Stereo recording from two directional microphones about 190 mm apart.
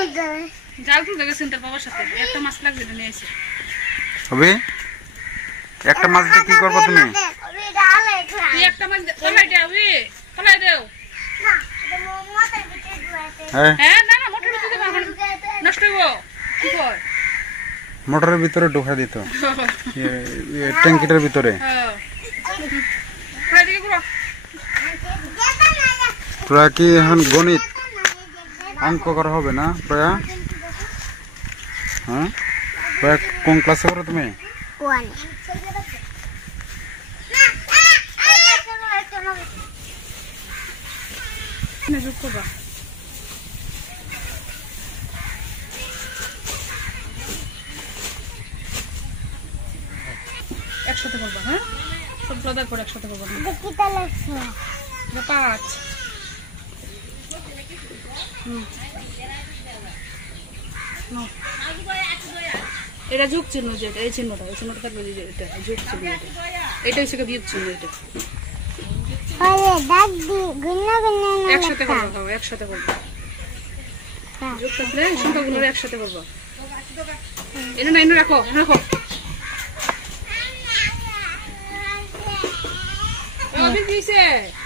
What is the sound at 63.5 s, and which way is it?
Speech, 40° right (ahead or behind).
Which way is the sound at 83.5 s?
65° right (ahead or behind).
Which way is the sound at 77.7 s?
55° right (ahead or behind).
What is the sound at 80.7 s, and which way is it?
Children playing, 55° right (ahead or behind).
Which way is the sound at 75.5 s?
50° right (ahead or behind).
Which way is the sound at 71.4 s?
55° right (ahead or behind).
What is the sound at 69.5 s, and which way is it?
A child's voice, 10° right (ahead or behind).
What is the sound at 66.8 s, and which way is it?
Speech, 50° right (ahead or behind).